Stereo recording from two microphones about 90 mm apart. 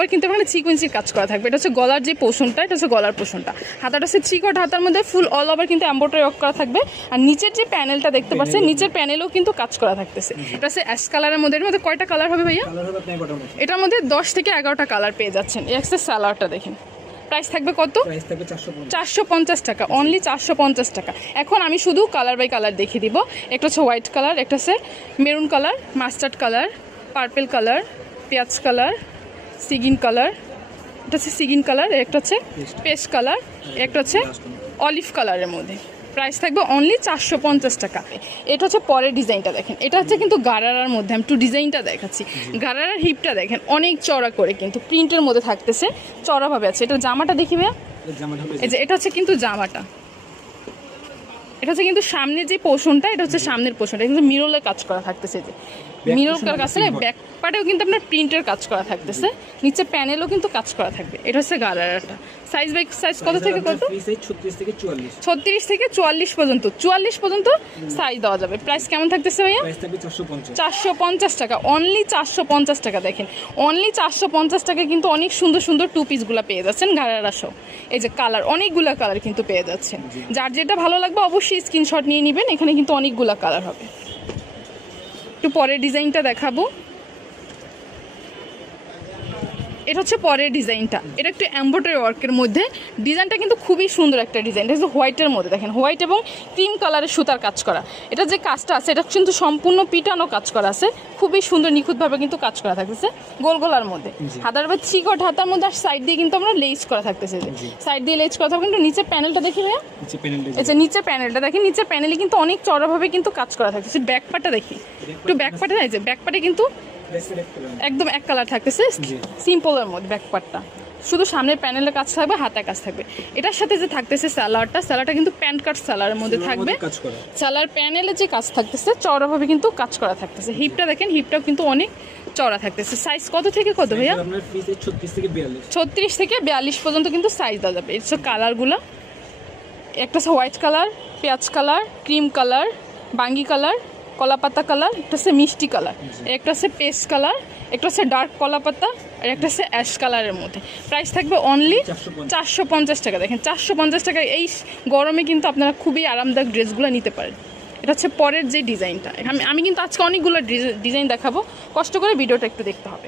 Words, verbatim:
কিন্তু ওখানে সিকোয়েন্সির কাজ করা থাকবে। এটা হচ্ছে গলার যে পোর্শনটা, এটা হচ্ছে গলার পোর্শনটা। হাতাটা হচ্ছে থ্রি কোয়ার্টার হাতার মধ্যে ফুল অল ওভার কিন্তু এমব্রয়ডারি ওয়ার্ক করা থাকবে। আর নিচের যে প্যানেলটা দেখতে পাচ্ছেন, নিচের প্যানেলেও কিন্তু কাজ করা থাকতেছে। এটা হচ্ছে অ্যাশ কালারের মধ্যে। এর মধ্যে কয়টা কালার হবে ভাইয়া? এটার মধ্যে দশ থেকে এগারোটা কালার পেয়ে যাচ্ছেন। এই হচ্ছে সালোয়ারটা দেখেন, প্রাইস থাকবে কত? চারশো পঞ্চাশ টাকা, অনলি চারশো পঞ্চাশ টাকা। এখন আমি শুধু কালার বাই কালার দেখিয়ে দিব। একটা হচ্ছে হোয়াইট কালার, একটা হচ্ছে maroon colour, mustard colour, purple colour, পেঁয়াজ কালার, সিগিন কালার, এটা হচ্ছে সিগিন কালার, একটা হচ্ছে পেস্ট কালার, একটা হচ্ছে অলিভ কালারের মধ্যে। প্রাইস থাকবে অনলি চারশো পঞ্চাশ টাকা। এটা হচ্ছে পরের ডিজাইনটা দেখেন, এটা হচ্ছে কিন্তু গারারার মধ্যে। আমি একটু ডিজাইনটা দেখাচ্ছি। গারারার হিপটা দেখেন অনেক চড়া করে কিন্তু প্রিন্টের মধ্যে থাকতেছে, চড়াভাবে আছে। এটা জামাটা দেখি ভাইয়া, এই যে এটা হচ্ছে কিন্তু জামাটা, এটা হচ্ছে কিন্তু সামনের যে পোর্শনটা, এটা হচ্ছে সামনের পোর্শনটা কিন্তু মিররের কাজ করা থাকতেছে। যে মিররের কাছে ব্যাক পার্টেও কিন্তু আপনার প্রিন্টের কাজ করা থাকতেছে, নিচে প্যানেলও কিন্তু কাজ করা থাকবে। এটা হচ্ছে গারারাটা। সাইজ বাই সাইজ কত থেকে কত? ছত্রিশ থেকে চুয়াল্লিশ পর্যন্ত, চুয়াল্লিশ পর্যন্ত সাইজ দেওয়া যাবে। প্রাইস কেমন থাকতেছে ভাইয়া? চারশো পঞ্চাশ টাকা, অনলি চারশো পঞ্চাশ টাকা। দেখেন অনলি চারশো পঞ্চাশ টাকা কিন্তু অনেক সুন্দর সুন্দর টু পিসগুলো পেয়ে যাচ্ছেন গারারা সহ। এই যে কালার, অনেকগুলা কালার কিন্তু পেয়ে যাচ্ছেন। যার যেটা ভালো লাগবে অবশ্যই স্ক্রিনশট নিয়ে নেবেন। এখানে কিন্তু অনেকগুলা কালার হবে। একটু পরের ডিজাইনটা দেখাবো। এটা হচ্ছে পরের ডিজাইনটা, এটা একটু এমব্রয়ডারি ওয়ার্কের মধ্যে। ডিজাইনটা কিন্তু খুবই সুন্দর একটা ডিজাইন। এটা হচ্ছে হোয়াইটের মধ্যে, দেখেন হোয়াইট এবং ক্রিম কালারের সুতার কাজ করা। এটা যে কাজটা আছে এটা কিন্তু সম্পূর্ণ পিটানো কাজ করা আছে, খুবই সুন্দর নিখুঁতভাবে কিন্তু কাজ করা থাকতেছে গোল গোলার মধ্যে। হাতার বা থ্রি কোয়ার্টার হাতার মধ্যে আর সাইড দিয়ে কিন্তু আমরা লেস করা থাকতেছে। সাইড দিয়ে লেস করা থাকবে। কিন্তু নিচের প্যানেলটা দেখি ভাইয়া, আচ্ছা নিচের প্যানেলটা দেখেন, নিচের প্যানেলে কিন্তু অনেক চড়াভাবে কিন্তু কাজ করা থাকতেছে। ব্যাক পার্টটা দেখি একটু, ব্যাক পার্টে আছে, ব্যাক পার্টে কিন্তু একদম এক কালার থাকতেছে সিম্পলের মধ্যে। ব্যাক পার্টটা শুধু সামনের প্যানেলের কাজ থাকবে, হাতে কাজ থাকবে। এটার সাথে যে থাকতেছে সালোয়ারটা, সালোয়ারটা কিন্তু প্যান্ট কাট সালোয়ারের মধ্যে থাকবে। সালোয়ার প্যানেলে যে কাজ থাকতেছে চওড়াভাবে কিন্তু কাজ করা থাকতেছে। হিপটা দেখেন, হিপটাও কিন্তু অনেক চওড়া থাকতেছে। সাইজ কত থেকে কত ভাইয়া? ছত্রিশ থেকে বিয়াল্লিশ পর্যন্ত কিন্তু সাইজ দেওয়া যাবে। এই কালারগুলো একটা হচ্ছে হোয়াইট কালার, পেঁয়াজ কালার, ক্রিম কালার, বাঙ্গি কালার, কলাপাতা কালার, একটা হচ্ছে মিষ্টি কালার, একটা হচ্ছে পেস্ট কালার, একটা হচ্ছে ডার্ক কলাপাতা, আর একটা হচ্ছে অ্যাশ কালারের মধ্যে। প্রাইস থাকবে অনলি চারশো পঞ্চাশ টাকা। দেখেন চারশো পঞ্চাশ টাকা এই গরমে কিন্তু আপনারা খুবই আরামদায়ক ড্রেসগুলো নিতে পারেন। এটা হচ্ছে পরের যে ডিজাইনটা। আমি আমি কিন্তু আজকে অনেকগুলো ডিজাইন দেখাবো, কষ্ট করে ভিডিওটা একটু দেখতে হবে।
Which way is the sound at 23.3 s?
15° left (ahead or behind).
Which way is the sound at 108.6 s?
25° left (ahead or behind).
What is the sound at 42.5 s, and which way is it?
A woman's voice, 15° left (ahead or behind).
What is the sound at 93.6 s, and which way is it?
A woman's voice, 15° left (ahead or behind).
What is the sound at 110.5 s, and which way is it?
A woman's voice, 35° left (ahead or behind).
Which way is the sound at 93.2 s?
30° left (ahead or behind).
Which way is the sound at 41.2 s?
45° left (ahead or behind).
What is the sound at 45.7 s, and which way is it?
A woman's voice, 25° left (ahead or behind).